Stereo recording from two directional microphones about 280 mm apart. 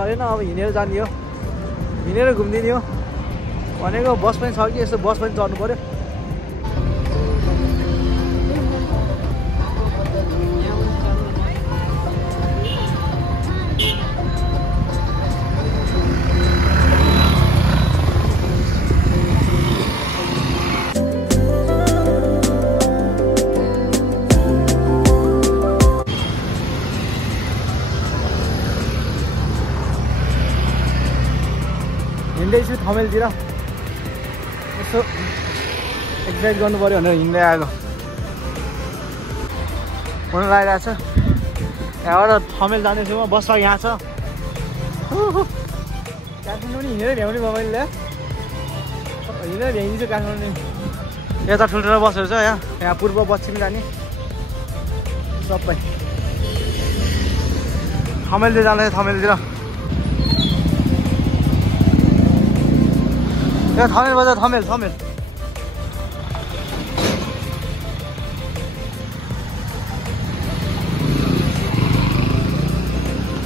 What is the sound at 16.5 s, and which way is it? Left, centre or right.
Vehicle, right.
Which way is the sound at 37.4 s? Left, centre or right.
Centre.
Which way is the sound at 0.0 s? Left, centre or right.
Centre.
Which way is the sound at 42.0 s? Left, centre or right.
Centre.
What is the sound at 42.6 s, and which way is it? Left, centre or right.
Speech, right.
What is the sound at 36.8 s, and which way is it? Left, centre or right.
Speech, right.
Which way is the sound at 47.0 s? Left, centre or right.
Centre.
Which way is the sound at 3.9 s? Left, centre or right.
Centre.